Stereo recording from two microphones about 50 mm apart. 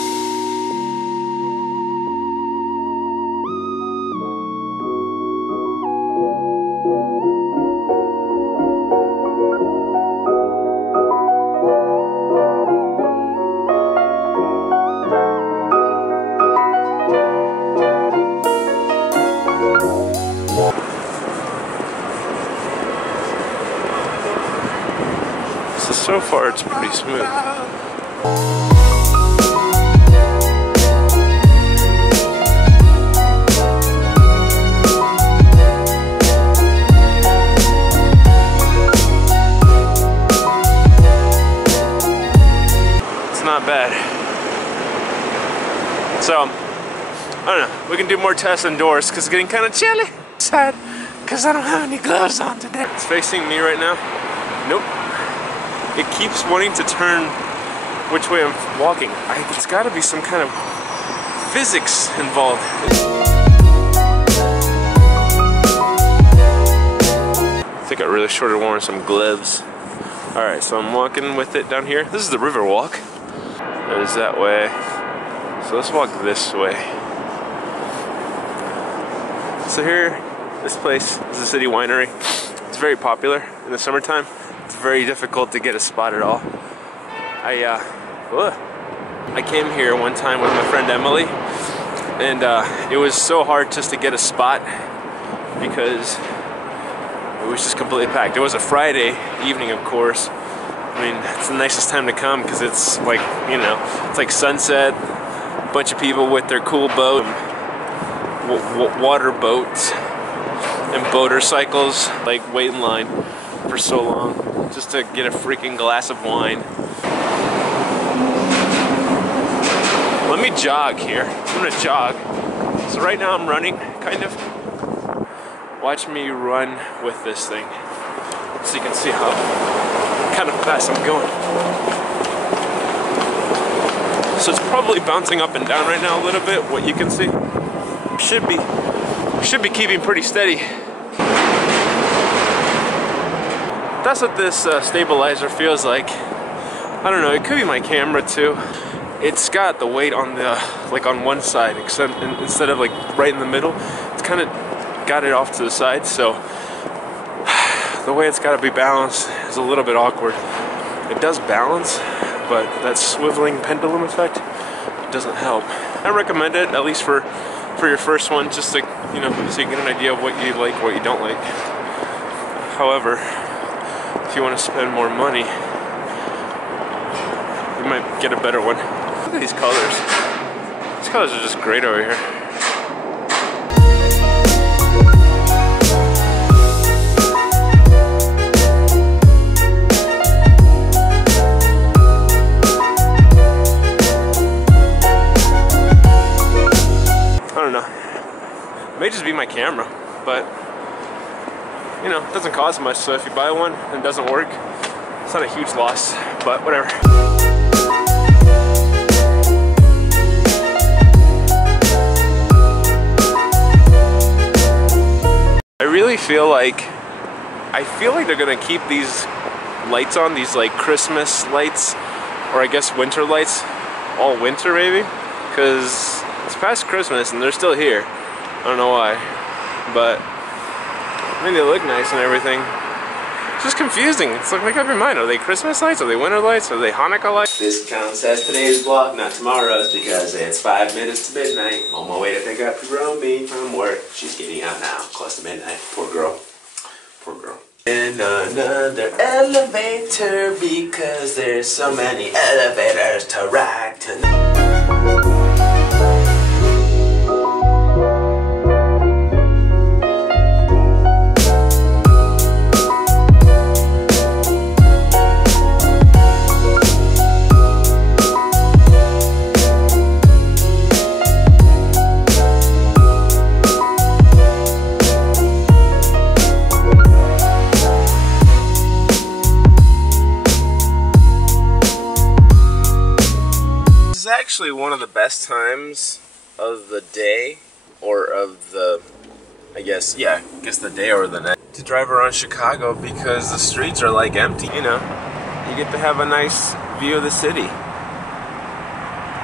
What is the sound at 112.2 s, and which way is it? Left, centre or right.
Speech, centre.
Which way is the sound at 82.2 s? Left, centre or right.
Centre.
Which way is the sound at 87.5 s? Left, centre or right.
Left.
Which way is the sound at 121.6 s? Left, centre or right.
Centre.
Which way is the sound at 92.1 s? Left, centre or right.
Centre.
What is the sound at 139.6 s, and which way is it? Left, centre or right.
Speech, centre.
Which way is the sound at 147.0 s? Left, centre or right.
Centre.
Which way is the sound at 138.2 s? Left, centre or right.
Left.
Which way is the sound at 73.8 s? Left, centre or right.
Centre.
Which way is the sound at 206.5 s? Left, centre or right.
Left.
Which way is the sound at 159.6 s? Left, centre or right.
Centre.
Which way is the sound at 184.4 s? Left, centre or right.
Centre.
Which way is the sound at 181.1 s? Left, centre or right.
Left.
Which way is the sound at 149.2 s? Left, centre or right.
Centre.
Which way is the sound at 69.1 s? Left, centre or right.
Right.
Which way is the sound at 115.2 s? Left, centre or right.
Centre.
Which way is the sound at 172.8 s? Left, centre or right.
Centre.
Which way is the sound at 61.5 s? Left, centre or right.
Centre.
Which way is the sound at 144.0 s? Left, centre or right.
Centre.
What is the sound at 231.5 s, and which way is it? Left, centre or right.
Speech, centre.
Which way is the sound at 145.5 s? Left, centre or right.
Centre.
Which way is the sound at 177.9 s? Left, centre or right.
Centre.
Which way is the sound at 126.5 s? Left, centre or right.
Centre.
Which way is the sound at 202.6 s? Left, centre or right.
Left.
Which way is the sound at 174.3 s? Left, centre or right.
Centre.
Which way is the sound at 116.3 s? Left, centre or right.
Centre.